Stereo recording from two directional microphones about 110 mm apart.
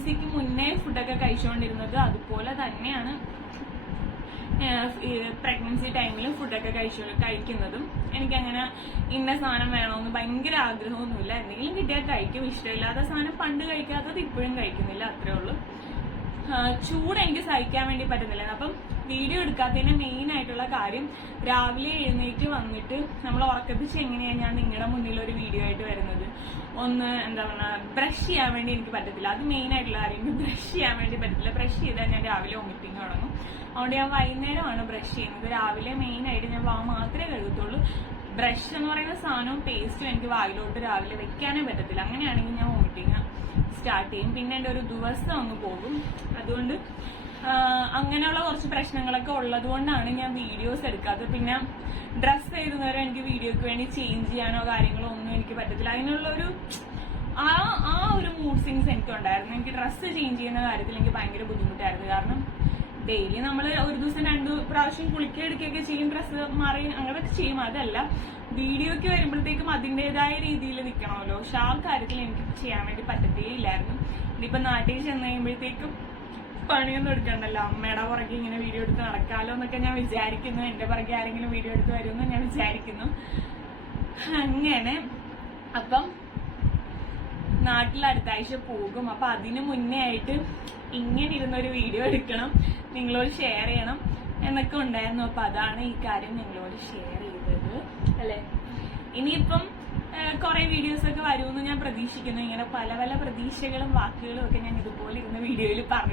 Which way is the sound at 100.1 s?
15° right (ahead or behind).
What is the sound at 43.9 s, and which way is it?
A woman's voice, 20° right (ahead or behind).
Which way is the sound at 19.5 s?
20° right (ahead or behind).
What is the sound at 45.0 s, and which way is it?
A woman's voice, 20° right (ahead or behind).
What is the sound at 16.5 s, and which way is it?
A woman's voice, 20° right (ahead or behind).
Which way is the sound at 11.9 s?
20° right (ahead or behind).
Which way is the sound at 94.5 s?
15° right (ahead or behind).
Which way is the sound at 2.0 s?
15° right (ahead or behind).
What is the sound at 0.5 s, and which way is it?
A woman's voice, 20° right (ahead or behind).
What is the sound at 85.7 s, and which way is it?
A woman's voice, 15° right (ahead or behind).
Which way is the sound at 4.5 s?
20° right (ahead or behind).